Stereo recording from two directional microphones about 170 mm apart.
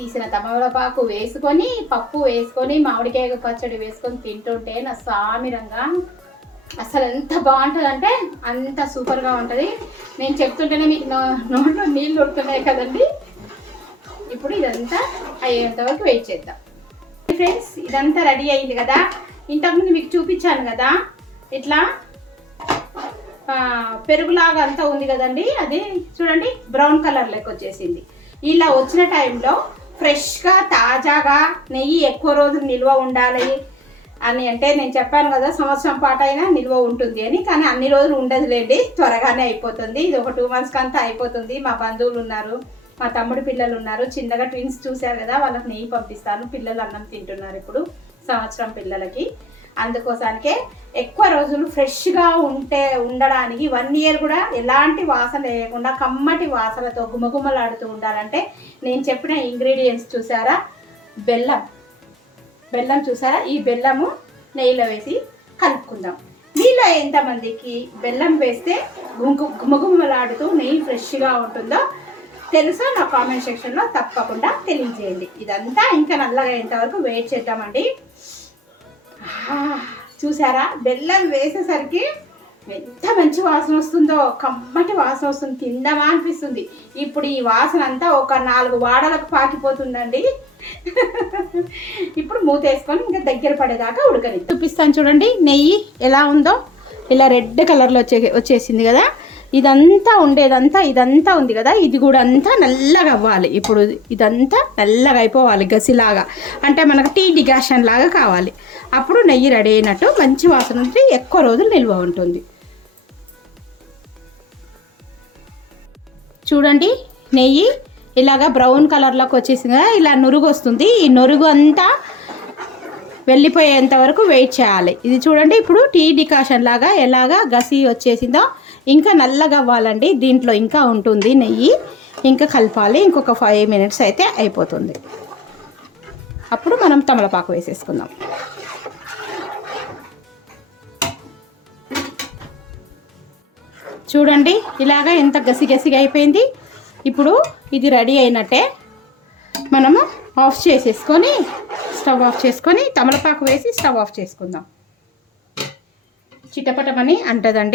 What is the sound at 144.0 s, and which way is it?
A woman's voice, 40° left (ahead or behind).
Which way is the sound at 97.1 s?
30° left (ahead or behind).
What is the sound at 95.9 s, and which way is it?
A woman's voice, 20° left (ahead or behind).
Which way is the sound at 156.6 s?
65° left (ahead or behind).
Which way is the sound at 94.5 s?
30° left (ahead or behind).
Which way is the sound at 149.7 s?
50° left (ahead or behind).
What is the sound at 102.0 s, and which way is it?
Speech, 45° left (ahead or behind).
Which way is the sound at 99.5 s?
25° left (ahead or behind).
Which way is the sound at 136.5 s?
35° left (ahead or behind).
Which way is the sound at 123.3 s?
45° left (ahead or behind).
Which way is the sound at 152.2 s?
65° left (ahead or behind).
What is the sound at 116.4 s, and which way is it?
A woman's voice, 25° left (ahead or behind).